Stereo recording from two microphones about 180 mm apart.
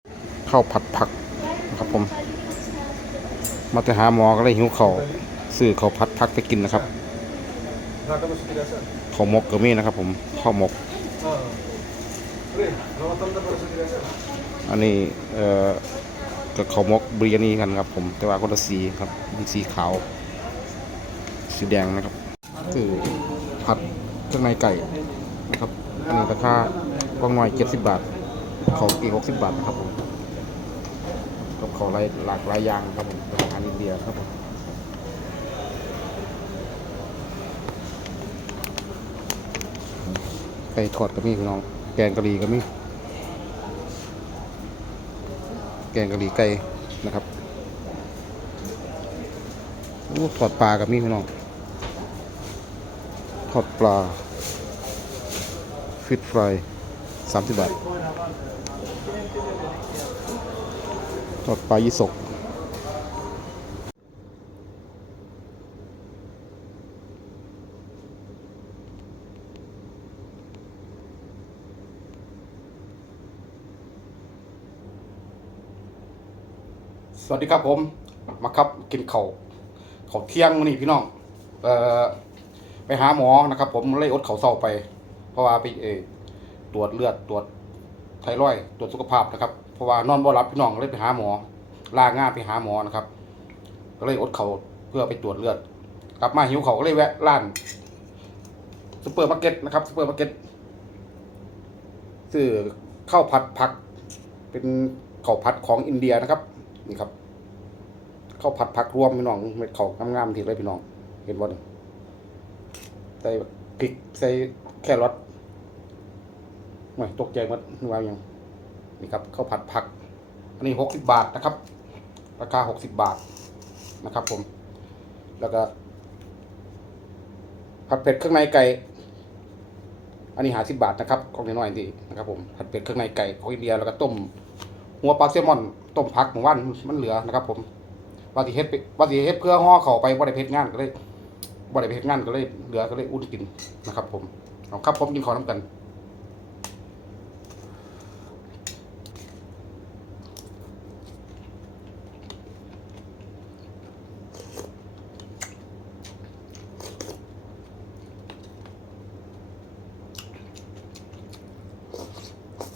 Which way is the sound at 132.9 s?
5° right (ahead or behind).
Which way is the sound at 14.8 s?
5° left (ahead or behind).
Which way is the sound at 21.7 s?
15° left (ahead or behind).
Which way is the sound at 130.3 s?
5° right (ahead or behind).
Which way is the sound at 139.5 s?
5° right (ahead or behind).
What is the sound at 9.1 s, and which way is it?
Speech, centre (ahead or behind).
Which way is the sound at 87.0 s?
5° right (ahead or behind).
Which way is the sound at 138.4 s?
5° right (ahead or behind).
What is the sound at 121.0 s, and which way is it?
Speech, 35° right (ahead or behind).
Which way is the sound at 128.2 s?
5° right (ahead or behind).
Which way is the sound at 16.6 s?
5° left (ahead or behind).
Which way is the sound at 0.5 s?
5° left (ahead or behind).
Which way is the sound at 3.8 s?
5° left (ahead or behind).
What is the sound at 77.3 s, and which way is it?
Speech, 10° right (ahead or behind).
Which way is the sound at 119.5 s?
10° right (ahead or behind).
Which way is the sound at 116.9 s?
10° right (ahead or behind).